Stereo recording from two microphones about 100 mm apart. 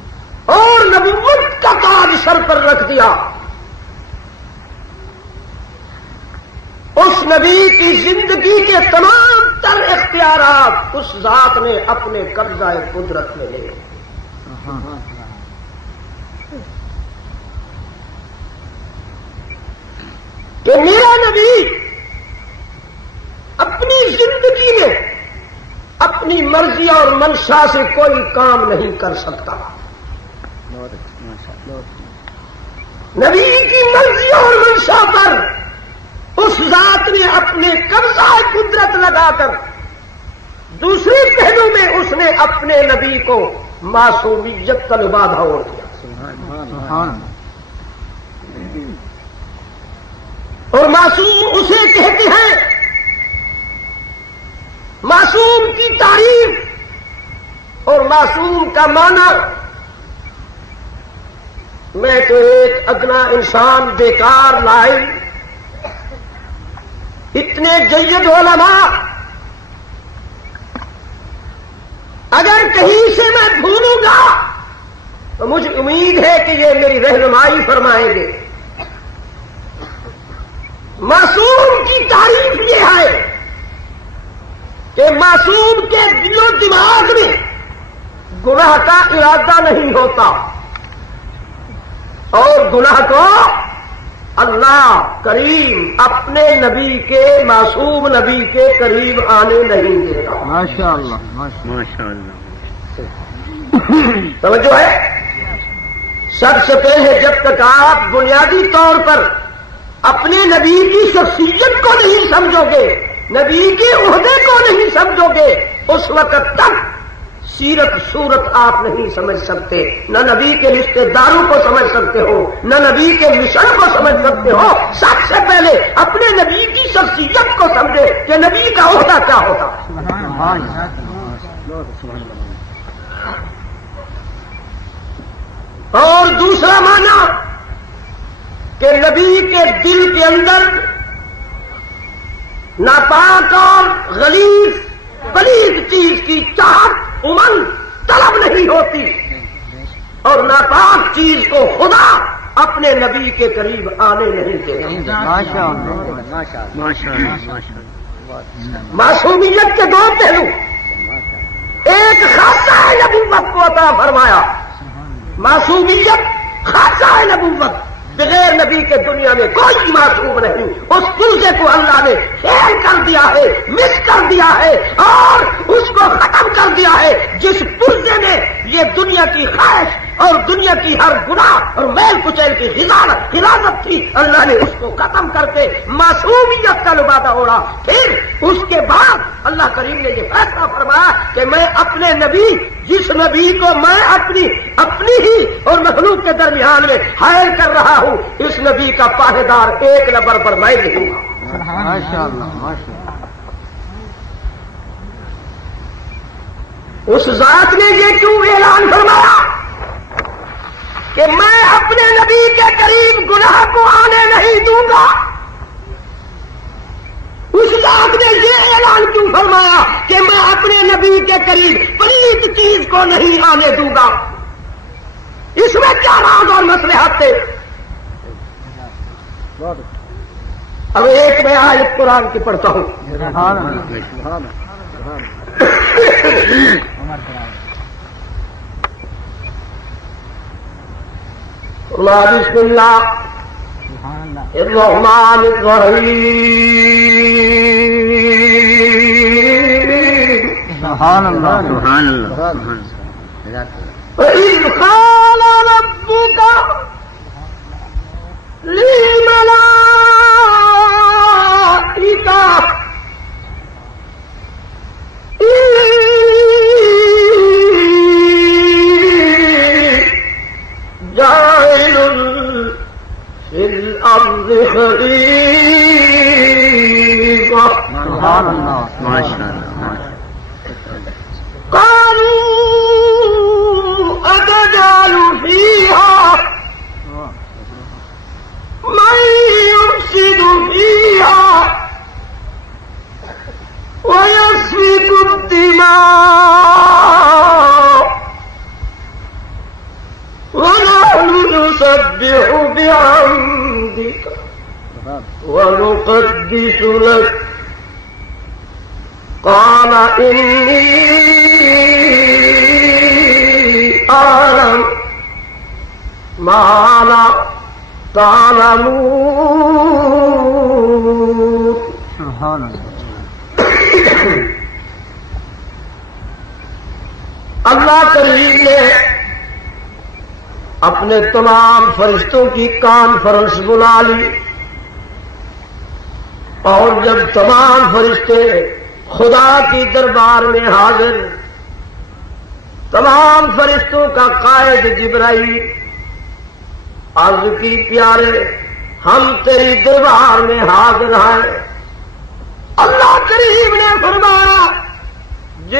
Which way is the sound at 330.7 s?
35° left (ahead or behind).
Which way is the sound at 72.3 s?
35° left (ahead or behind).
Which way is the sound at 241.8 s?
40° left (ahead or behind).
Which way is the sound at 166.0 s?
35° left (ahead or behind).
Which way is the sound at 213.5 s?
35° left (ahead or behind).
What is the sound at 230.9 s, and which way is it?
A man's voice, 35° left (ahead or behind).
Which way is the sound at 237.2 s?
35° left (ahead or behind).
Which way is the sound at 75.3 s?
35° left (ahead or behind).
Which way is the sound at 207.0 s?
35° left (ahead or behind).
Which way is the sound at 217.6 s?
35° left (ahead or behind).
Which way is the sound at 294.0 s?
35° left (ahead or behind).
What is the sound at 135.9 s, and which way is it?
A man's voice, 35° left (ahead or behind).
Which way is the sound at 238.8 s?
35° left (ahead or behind).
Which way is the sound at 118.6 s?
35° left (ahead or behind).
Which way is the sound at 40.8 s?
35° left (ahead or behind).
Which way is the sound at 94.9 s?
35° left (ahead or behind).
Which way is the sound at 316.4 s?
40° left (ahead or behind).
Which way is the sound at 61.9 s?
35° left (ahead or behind).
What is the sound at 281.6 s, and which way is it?
Music, 35° left (ahead or behind).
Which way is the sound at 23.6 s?
40° left (ahead or behind).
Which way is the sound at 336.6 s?
35° left (ahead or behind).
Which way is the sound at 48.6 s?
35° left (ahead or behind).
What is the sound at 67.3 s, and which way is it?
A man's voice, 35° left (ahead or behind).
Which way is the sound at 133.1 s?
40° left (ahead or behind).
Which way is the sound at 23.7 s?
35° left (ahead or behind).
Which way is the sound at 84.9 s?
35° left (ahead or behind).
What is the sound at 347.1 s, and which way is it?
A man's voice, 35° left (ahead or behind).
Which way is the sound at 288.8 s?
40° left (ahead or behind).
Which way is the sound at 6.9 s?
35° left (ahead or behind).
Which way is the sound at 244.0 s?
35° left (ahead or behind).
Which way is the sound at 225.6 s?
35° left (ahead or behind).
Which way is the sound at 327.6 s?
40° left (ahead or behind).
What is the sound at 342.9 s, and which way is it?
A man's voice, 35° left (ahead or behind).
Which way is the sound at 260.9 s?
35° left (ahead or behind).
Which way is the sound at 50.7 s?
35° left (ahead or behind).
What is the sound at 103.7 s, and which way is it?
A man's voice, 35° left (ahead or behind).